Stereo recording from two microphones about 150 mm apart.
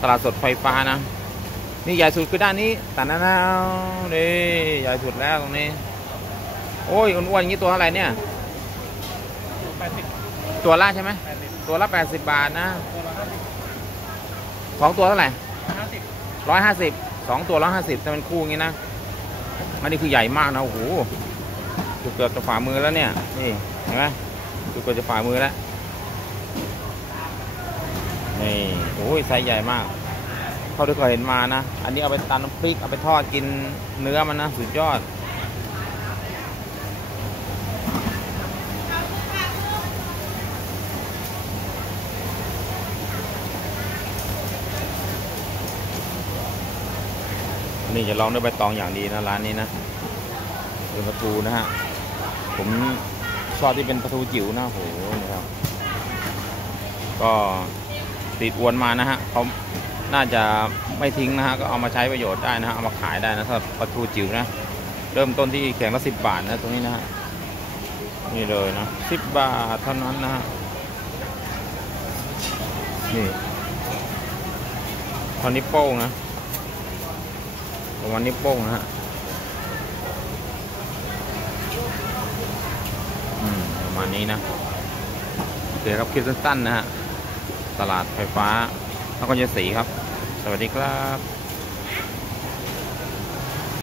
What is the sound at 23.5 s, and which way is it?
Speech, 15° left (ahead or behind).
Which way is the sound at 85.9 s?
5° left (ahead or behind).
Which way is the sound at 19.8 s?
5° left (ahead or behind).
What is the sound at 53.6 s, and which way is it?
Speech, 25° left (ahead or behind).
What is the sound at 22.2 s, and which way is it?
Music, 10° left (ahead or behind).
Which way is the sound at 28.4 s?
15° left (ahead or behind).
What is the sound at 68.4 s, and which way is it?
Speech, 15° left (ahead or behind).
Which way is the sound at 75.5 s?
5° left (ahead or behind).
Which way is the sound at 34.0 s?
10° left (ahead or behind).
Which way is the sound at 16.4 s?
10° left (ahead or behind).